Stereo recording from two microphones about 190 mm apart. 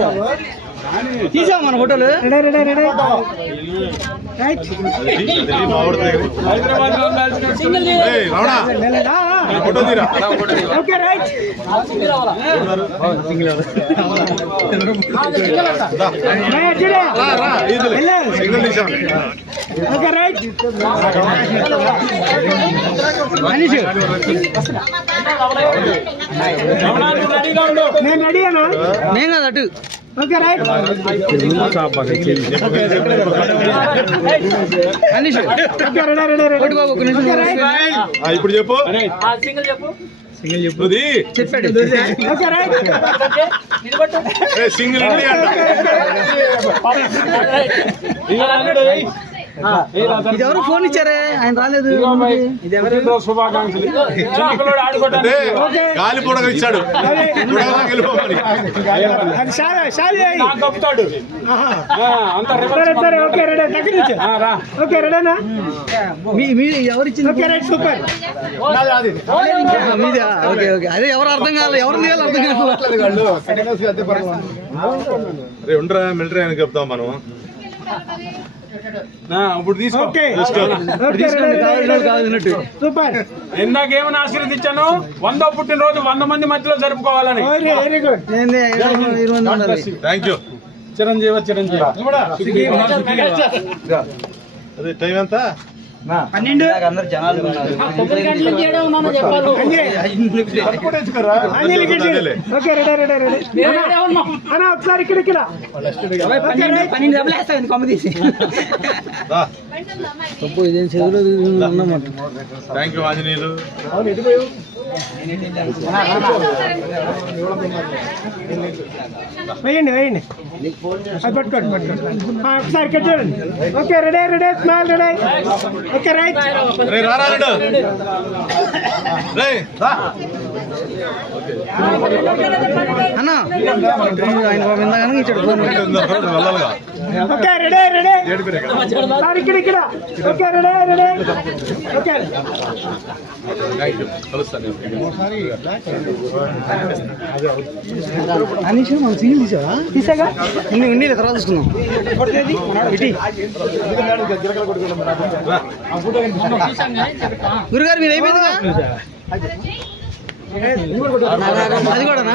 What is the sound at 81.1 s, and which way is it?
A man's voice, 60° right (ahead or behind).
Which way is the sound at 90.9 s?
20° right (ahead or behind).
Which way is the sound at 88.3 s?
60° right (ahead or behind).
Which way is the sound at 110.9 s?
55° right (ahead or behind).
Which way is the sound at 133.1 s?
55° right (ahead or behind).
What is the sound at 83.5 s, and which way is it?
A man's voice, 10° right (ahead or behind).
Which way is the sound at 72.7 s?
30° left (ahead or behind).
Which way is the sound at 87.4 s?
35° left (ahead or behind).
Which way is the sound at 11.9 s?
15° left (ahead or behind).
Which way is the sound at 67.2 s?
35° left (ahead or behind).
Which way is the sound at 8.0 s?
Centre (ahead or behind).